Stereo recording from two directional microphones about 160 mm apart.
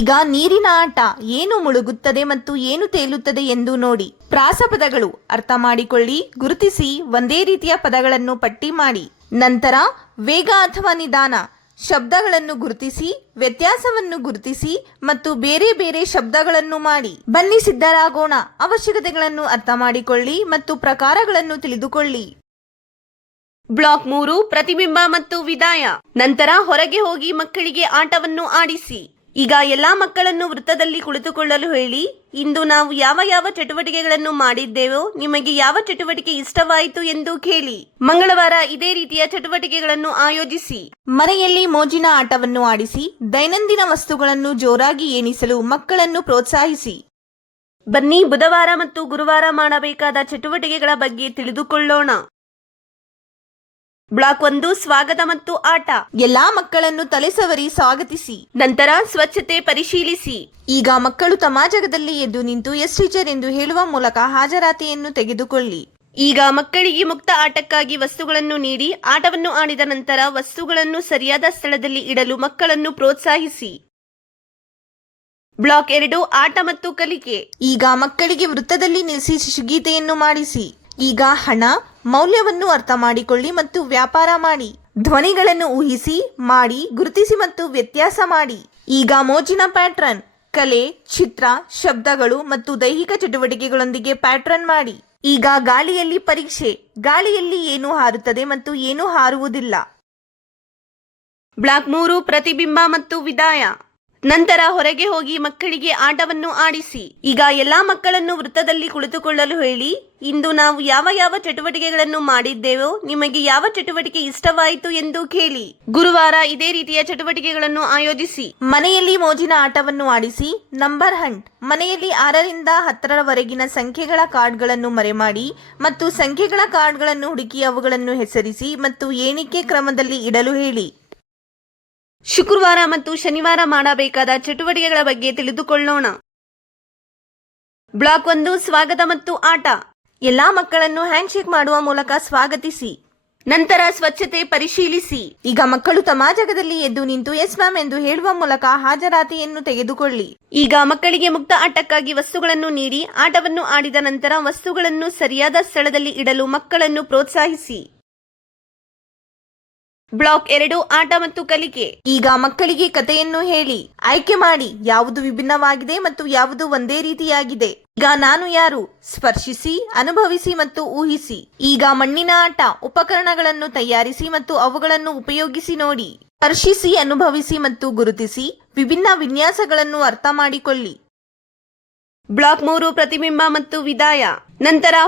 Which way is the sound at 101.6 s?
10° left (ahead or behind).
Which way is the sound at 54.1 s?
10° left (ahead or behind).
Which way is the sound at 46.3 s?
35° left (ahead or behind).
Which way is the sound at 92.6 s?
30° left (ahead or behind).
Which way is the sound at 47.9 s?
10° left (ahead or behind).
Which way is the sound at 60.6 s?
20° left (ahead or behind).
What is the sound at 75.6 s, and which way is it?
Speech, 5° left (ahead or behind).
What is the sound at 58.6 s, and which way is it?
A woman's voice, 5° left (ahead or behind).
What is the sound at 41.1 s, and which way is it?
A woman's voice, 30° left (ahead or behind).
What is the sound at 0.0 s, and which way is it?
A woman's voice, 25° left (ahead or behind).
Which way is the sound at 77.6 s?
25° left (ahead or behind).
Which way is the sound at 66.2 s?
5° left (ahead or behind).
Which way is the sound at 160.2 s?
5° left (ahead or behind).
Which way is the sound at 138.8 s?
5° left (ahead or behind).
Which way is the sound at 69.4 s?
5° left (ahead or behind).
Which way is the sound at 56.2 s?
25° left (ahead or behind).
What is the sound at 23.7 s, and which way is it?
Speech, 5° left (ahead or behind).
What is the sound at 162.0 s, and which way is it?
A woman's voice, 20° left (ahead or behind).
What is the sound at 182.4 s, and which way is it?
Speech, 15° left (ahead or behind).